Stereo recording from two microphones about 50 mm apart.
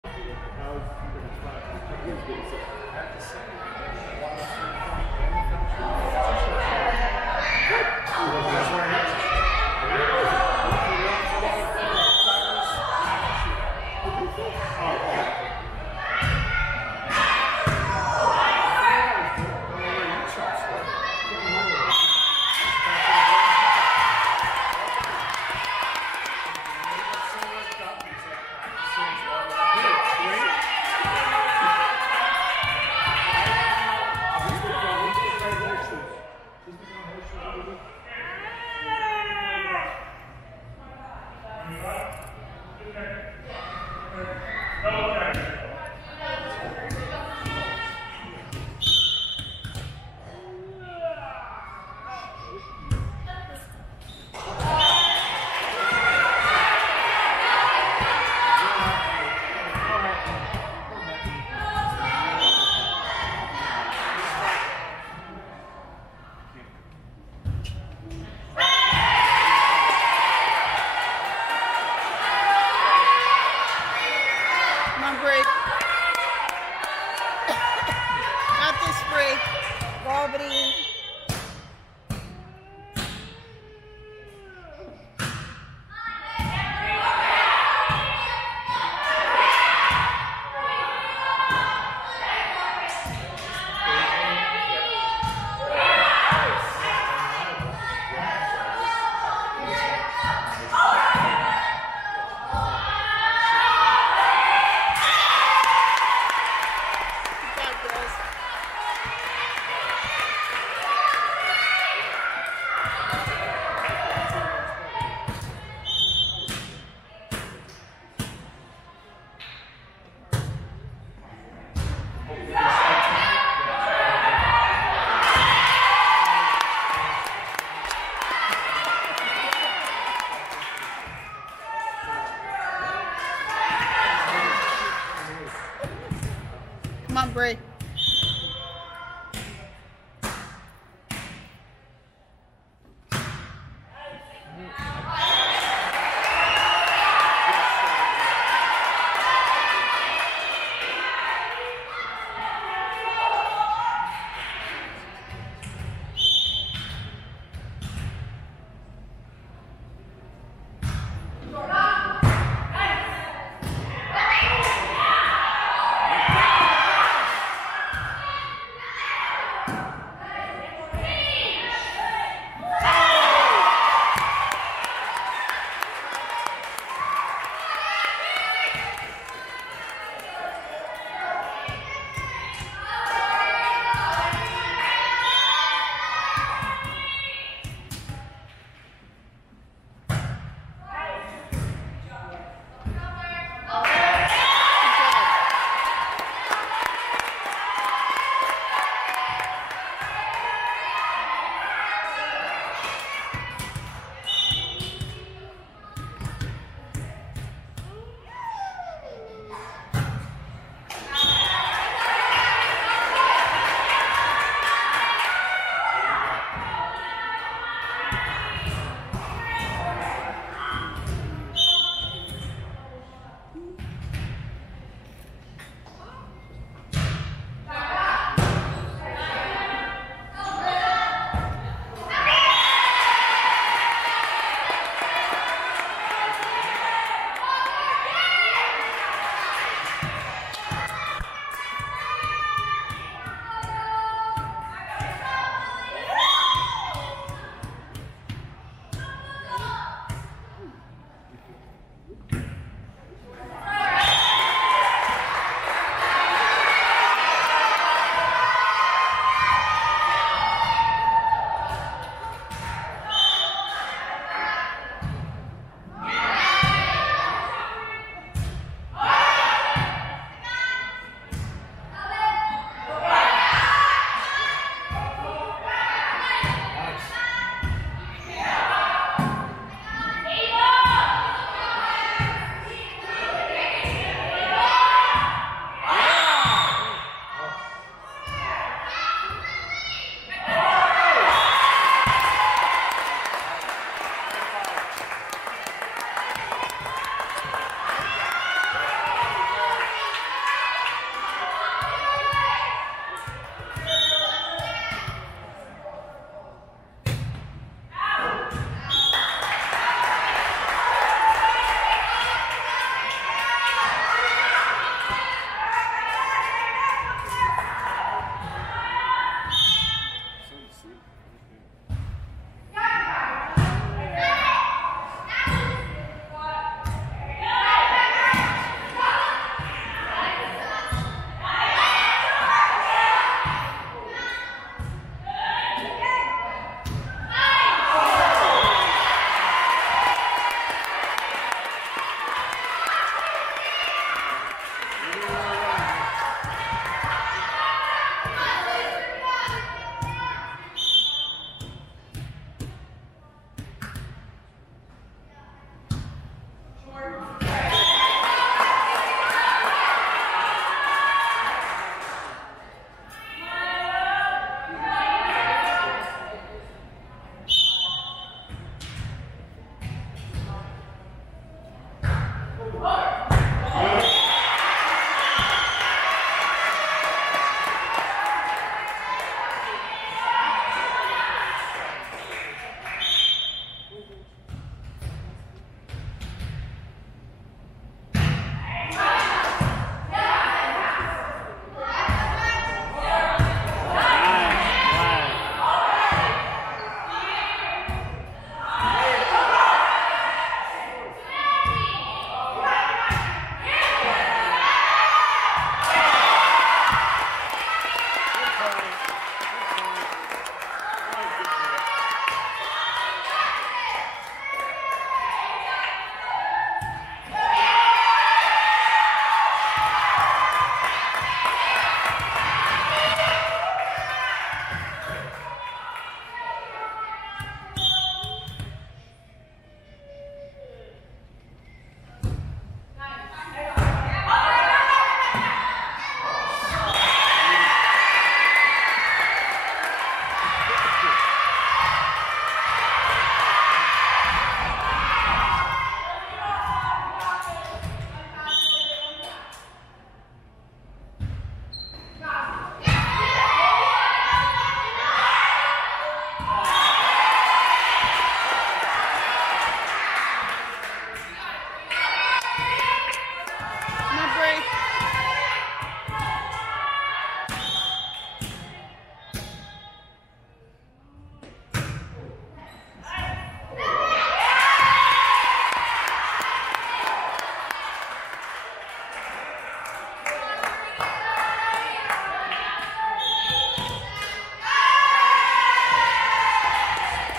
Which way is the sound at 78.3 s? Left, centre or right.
Centre.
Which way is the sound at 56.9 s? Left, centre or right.
Centre.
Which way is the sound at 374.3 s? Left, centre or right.
Centre.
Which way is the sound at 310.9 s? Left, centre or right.
Centre.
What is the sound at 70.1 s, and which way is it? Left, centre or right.
Music, centre.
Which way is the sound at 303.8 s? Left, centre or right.
Centre.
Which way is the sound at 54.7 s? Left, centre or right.
Centre.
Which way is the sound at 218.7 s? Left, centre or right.
Centre.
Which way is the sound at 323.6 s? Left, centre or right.
Centre.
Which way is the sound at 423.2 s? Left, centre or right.
Centre.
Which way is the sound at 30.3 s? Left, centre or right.
Centre.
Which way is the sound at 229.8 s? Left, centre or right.
Centre.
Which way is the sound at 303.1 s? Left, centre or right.
Centre.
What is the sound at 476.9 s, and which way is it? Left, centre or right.
Applause, centre.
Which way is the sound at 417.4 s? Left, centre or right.
Centre.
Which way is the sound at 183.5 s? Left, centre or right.
Centre.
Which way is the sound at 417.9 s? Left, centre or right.
Centre.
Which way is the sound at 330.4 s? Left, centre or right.
Centre.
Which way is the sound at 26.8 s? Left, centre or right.
Centre.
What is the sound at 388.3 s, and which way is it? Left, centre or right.
Basketball bounce, centre.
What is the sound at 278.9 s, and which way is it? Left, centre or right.
Music, centre.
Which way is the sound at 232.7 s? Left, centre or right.
Centre.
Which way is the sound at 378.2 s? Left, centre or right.
Centre.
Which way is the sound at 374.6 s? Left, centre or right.
Centre.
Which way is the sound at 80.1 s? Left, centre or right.
Centre.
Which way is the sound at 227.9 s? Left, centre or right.
Centre.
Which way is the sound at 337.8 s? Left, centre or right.
Centre.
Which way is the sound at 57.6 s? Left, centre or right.
Centre.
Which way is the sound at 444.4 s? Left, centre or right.
Centre.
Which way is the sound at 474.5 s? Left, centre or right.
Centre.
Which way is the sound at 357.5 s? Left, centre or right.
Centre.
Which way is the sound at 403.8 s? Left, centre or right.
Centre.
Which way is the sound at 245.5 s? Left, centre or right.
Centre.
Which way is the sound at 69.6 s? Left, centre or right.
Centre.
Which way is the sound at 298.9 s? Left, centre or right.
Centre.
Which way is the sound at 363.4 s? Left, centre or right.
Centre.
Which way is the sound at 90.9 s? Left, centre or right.
Centre.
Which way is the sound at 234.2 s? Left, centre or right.
Centre.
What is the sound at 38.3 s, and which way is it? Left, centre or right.
Cat, centre.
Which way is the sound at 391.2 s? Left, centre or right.
Centre.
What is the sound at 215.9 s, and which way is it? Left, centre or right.
Music, centre.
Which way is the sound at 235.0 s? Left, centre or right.
Centre.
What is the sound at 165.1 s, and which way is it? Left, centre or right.
Crowd, centre.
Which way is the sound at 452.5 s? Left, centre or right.
Centre.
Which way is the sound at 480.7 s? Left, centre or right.
Centre.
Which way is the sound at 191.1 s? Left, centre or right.
Centre.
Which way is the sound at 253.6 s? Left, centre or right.
Centre.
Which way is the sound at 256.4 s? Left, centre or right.
Centre.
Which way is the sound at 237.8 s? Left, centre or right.
Right.